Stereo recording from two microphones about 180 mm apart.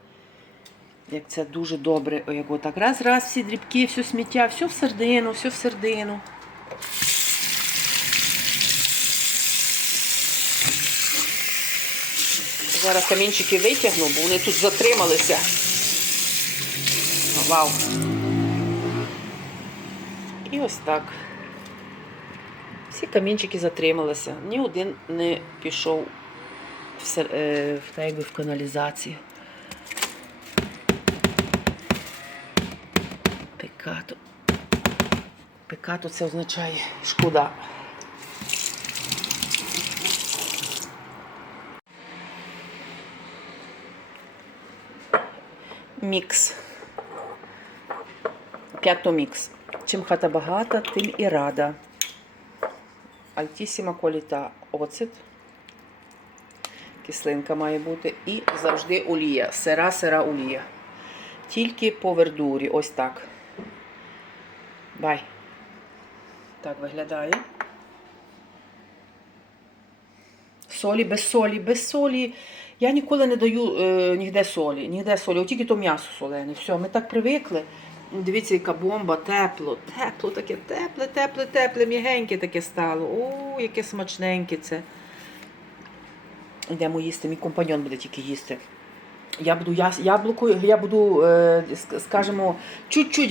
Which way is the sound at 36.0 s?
20° right (ahead or behind).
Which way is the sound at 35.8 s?
10° right (ahead or behind).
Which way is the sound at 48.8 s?
5° right (ahead or behind).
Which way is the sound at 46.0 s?
10° right (ahead or behind).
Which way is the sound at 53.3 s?
10° right (ahead or behind).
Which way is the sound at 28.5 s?
10° left (ahead or behind).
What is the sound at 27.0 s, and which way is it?
Speech, centre (ahead or behind).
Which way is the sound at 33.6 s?
10° left (ahead or behind).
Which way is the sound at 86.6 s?
10° right (ahead or behind).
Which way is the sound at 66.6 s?
Centre (ahead or behind).